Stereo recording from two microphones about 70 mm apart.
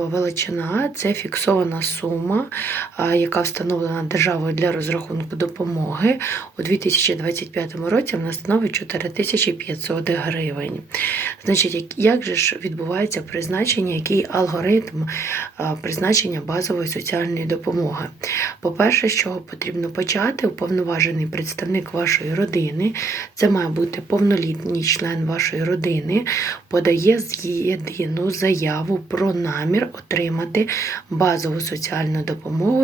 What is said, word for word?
Величина – це фіксована сума, яка встановлена державою для розрахунку допомоги. У дві тисячі двадцять п'ятому році вона становить чотири тисячі п'ятсот гривень. Значить, як же ж відбувається призначення, який алгоритм призначення базової соціальної допомоги? По-перше, з чого потрібно почати? Уповноважений представник вашої родини, це має бути повнолітній член вашої родини, подає єдину заяву про намір отримати базову соціальну допомогу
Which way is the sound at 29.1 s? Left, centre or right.
Left.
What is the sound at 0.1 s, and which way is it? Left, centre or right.
Speech, left.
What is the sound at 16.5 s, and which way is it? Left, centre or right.
Speech, left.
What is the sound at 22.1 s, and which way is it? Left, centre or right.
Speech, left.